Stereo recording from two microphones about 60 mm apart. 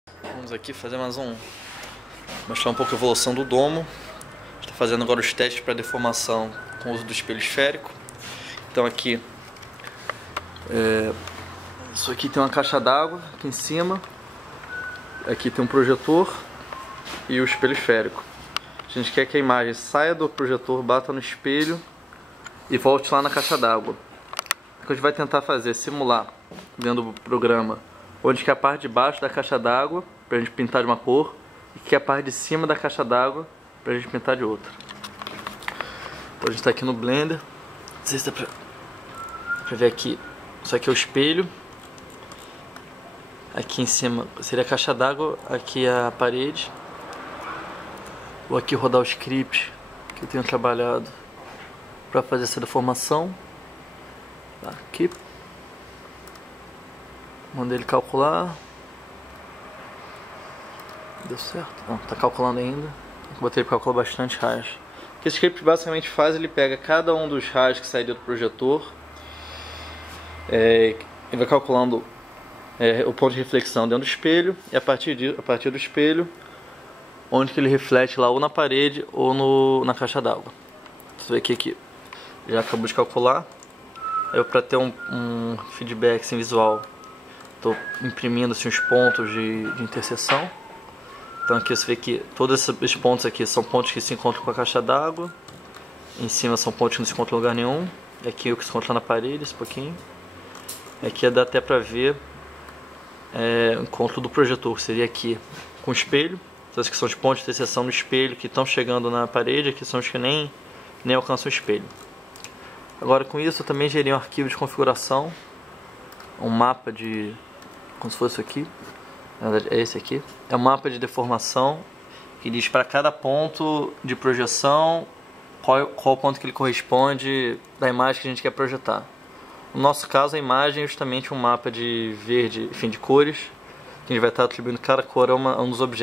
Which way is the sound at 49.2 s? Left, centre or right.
Centre.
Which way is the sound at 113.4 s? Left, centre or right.
Left.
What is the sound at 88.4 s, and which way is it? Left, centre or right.
Speech, left.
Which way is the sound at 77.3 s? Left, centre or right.
Centre.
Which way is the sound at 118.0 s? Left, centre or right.
Left.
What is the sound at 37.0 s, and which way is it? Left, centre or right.
Speech, right.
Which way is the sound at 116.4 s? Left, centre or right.
Left.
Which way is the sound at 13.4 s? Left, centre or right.
Right.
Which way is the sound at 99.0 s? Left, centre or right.
Centre.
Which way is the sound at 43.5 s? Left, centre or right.
Centre.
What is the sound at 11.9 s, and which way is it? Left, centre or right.
Speech, centre.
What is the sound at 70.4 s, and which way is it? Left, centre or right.
Speech, centre.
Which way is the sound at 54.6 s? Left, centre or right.
Centre.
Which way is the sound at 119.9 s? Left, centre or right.
Centre.